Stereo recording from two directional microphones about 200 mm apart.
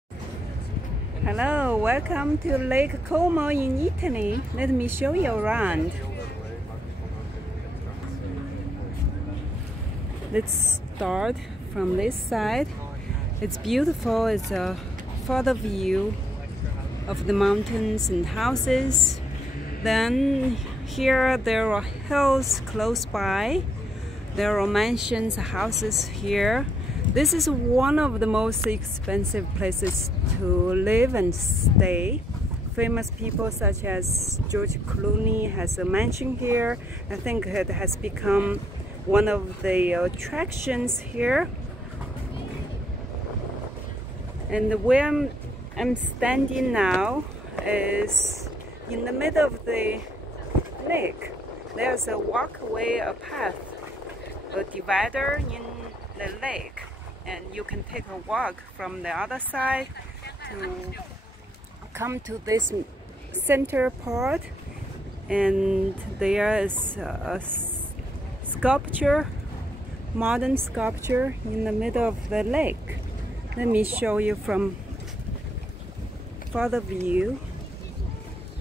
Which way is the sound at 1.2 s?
5° right (ahead or behind).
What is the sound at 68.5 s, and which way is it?
Vehicle, 5° right (ahead or behind).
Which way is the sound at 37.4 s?
Centre (ahead or behind).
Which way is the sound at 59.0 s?
5° right (ahead or behind).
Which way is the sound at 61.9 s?
15° right (ahead or behind).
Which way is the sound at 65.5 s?
Centre (ahead or behind).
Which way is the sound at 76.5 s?
10° right (ahead or behind).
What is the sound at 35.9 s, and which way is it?
Speech, 10° right (ahead or behind).